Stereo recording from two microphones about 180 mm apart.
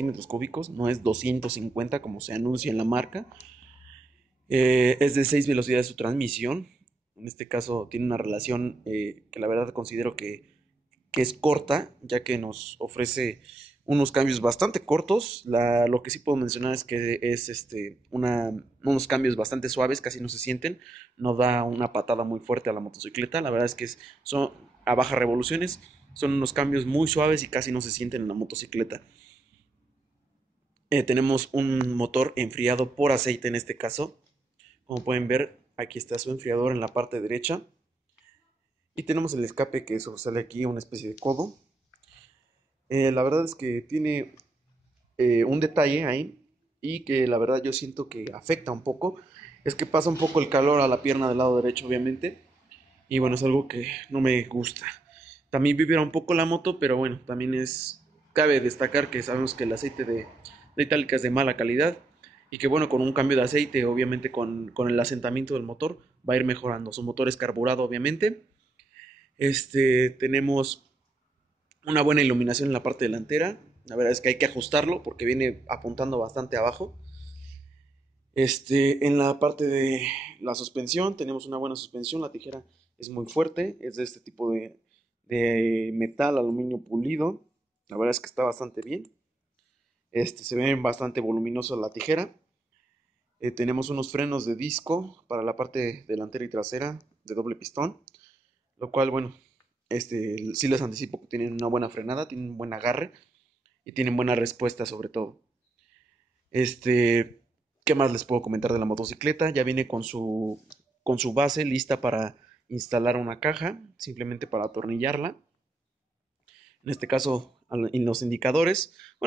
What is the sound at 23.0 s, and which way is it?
Speech, 10° right (ahead or behind).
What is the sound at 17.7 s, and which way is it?
Speech, 5° right (ahead or behind).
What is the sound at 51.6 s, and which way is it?
Speech, 5° right (ahead or behind).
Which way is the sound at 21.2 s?
10° right (ahead or behind).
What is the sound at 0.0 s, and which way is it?
Speech, 10° right (ahead or behind).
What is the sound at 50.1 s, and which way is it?
Speech, 15° right (ahead or behind).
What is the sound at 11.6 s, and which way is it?
Speech, 25° right (ahead or behind).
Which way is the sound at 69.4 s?
Centre (ahead or behind).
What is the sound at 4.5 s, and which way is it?
Speech, 5° right (ahead or behind).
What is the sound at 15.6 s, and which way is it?
Speech, 10° right (ahead or behind).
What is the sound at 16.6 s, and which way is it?
Speech, 20° right (ahead or behind).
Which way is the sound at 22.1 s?
20° right (ahead or behind).